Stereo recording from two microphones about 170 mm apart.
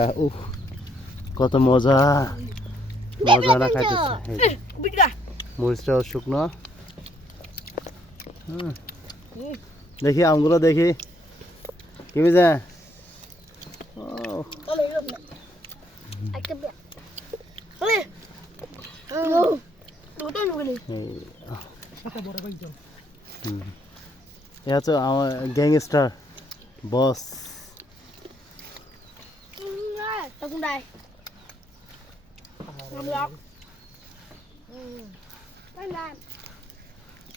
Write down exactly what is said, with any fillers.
উফ কত মজা মজা না খাইতেছে মরিচটাও শুকনো দেখি আমগুলো দেখি কি বুঝা এ হচ্ছে আমার গ্যাংস্টার বস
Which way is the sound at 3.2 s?
30° right (ahead or behind).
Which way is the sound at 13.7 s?
20° left (ahead or behind).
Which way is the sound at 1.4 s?
30° left (ahead or behind).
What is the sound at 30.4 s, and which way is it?
Speech, 5° left (ahead or behind).